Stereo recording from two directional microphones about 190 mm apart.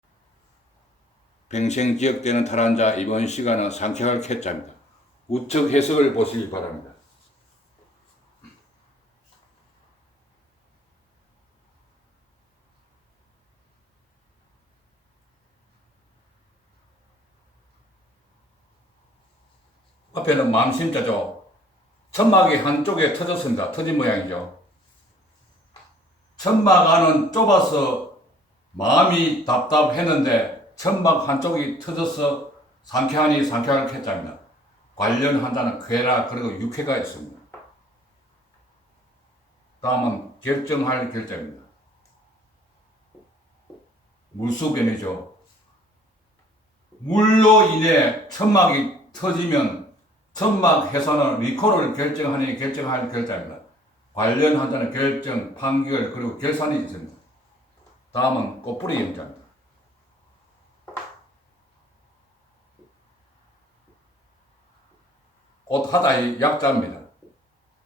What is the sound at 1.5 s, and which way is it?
A man's voice, 35° left (ahead or behind).